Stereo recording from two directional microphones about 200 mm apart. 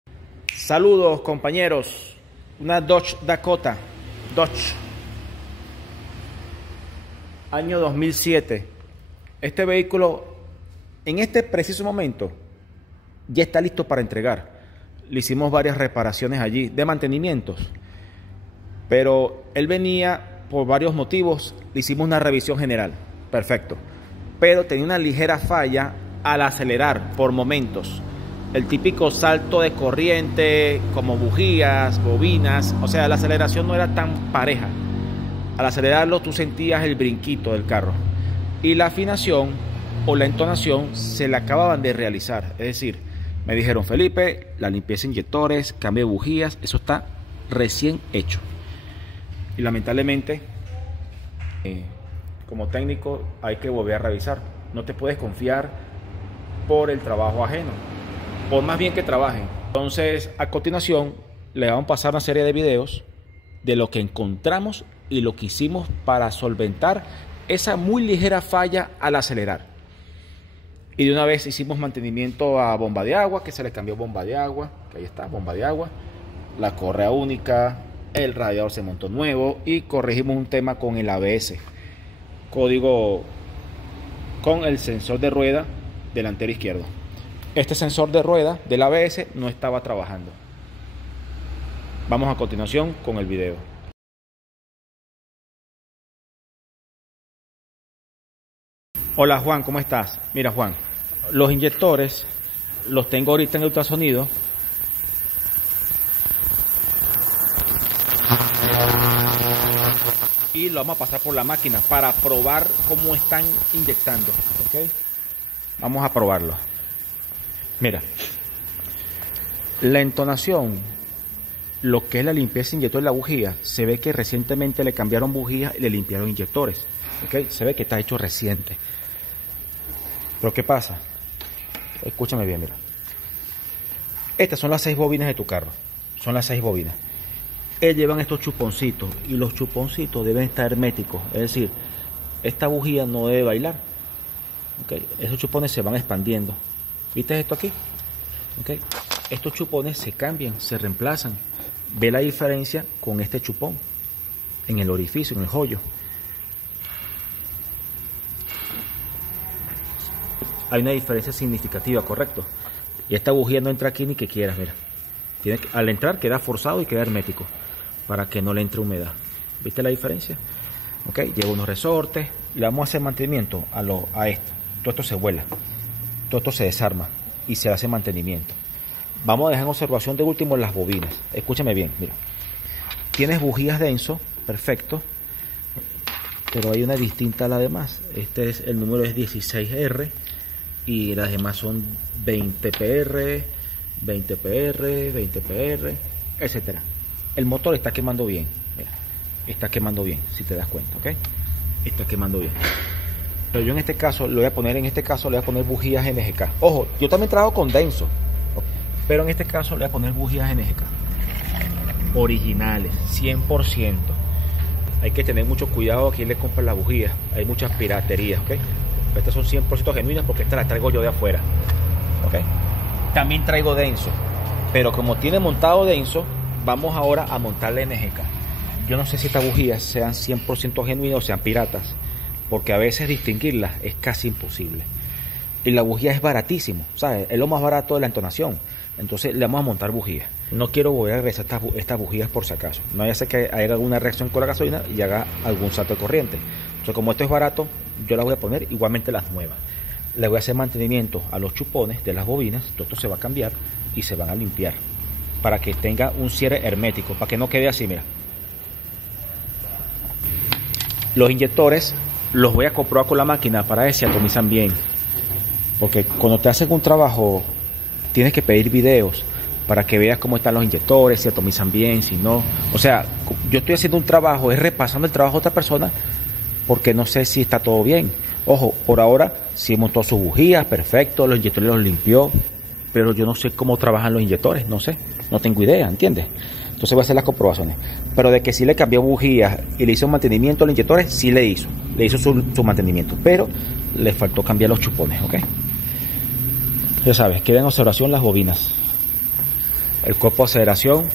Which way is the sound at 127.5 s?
25° left (ahead or behind).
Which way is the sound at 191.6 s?
20° right (ahead or behind).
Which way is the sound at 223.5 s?
15° left (ahead or behind).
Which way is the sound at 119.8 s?
15° left (ahead or behind).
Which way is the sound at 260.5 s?
10° left (ahead or behind).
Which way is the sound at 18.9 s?
20° left (ahead or behind).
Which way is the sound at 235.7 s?
20° left (ahead or behind).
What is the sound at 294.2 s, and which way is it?
Speech, 5° left (ahead or behind).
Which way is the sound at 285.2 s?
25° left (ahead or behind).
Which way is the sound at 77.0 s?
Centre (ahead or behind).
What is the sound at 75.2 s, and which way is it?
Speech, centre (ahead or behind).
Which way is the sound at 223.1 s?
5° right (ahead or behind).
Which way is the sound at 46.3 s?
25° left (ahead or behind).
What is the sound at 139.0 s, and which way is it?
Speech, 10° left (ahead or behind).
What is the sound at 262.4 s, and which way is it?
Speech, 10° left (ahead or behind).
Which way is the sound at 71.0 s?
20° left (ahead or behind).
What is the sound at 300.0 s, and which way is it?
Speech, 15° left (ahead or behind).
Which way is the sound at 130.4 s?
15° left (ahead or behind).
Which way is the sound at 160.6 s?
Centre (ahead or behind).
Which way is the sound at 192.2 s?
Centre (ahead or behind).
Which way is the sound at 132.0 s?
10° left (ahead or behind).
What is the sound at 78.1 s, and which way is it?
Speech, 15° right (ahead or behind).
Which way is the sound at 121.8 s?
20° left (ahead or behind).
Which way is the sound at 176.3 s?
15° left (ahead or behind).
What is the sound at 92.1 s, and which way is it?
Speech, 5° left (ahead or behind).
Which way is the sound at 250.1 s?
20° left (ahead or behind).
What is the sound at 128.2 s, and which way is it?
Speech, 15° left (ahead or behind).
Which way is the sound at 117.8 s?
30° left (ahead or behind).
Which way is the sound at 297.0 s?
35° left (ahead or behind).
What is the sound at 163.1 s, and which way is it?
Speech, 20° left (ahead or behind).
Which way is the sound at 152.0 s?
15° left (ahead or behind).